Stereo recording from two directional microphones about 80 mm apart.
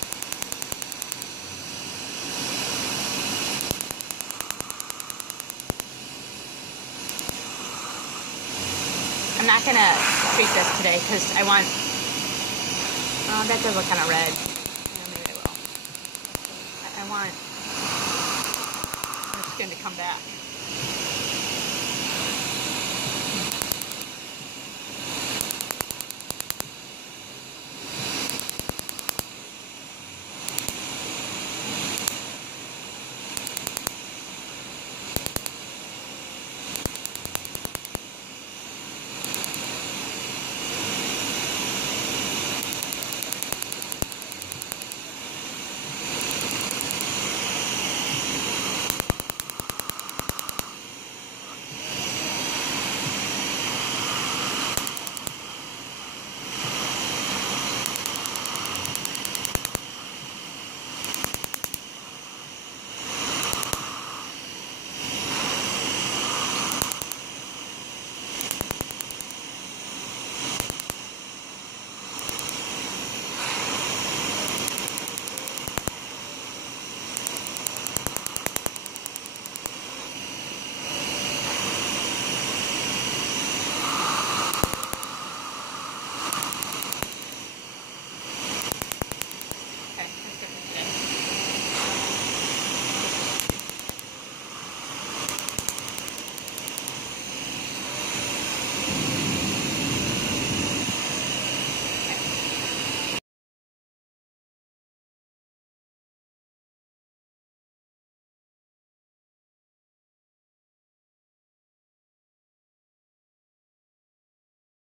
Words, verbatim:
I'm not going to treat this today because I want... Oh, that does look kind of red. Yeah, maybe I will. I, I want her skin to come back.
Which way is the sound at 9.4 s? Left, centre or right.
Right.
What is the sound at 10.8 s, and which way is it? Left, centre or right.
Speech, right.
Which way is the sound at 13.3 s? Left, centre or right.
Right.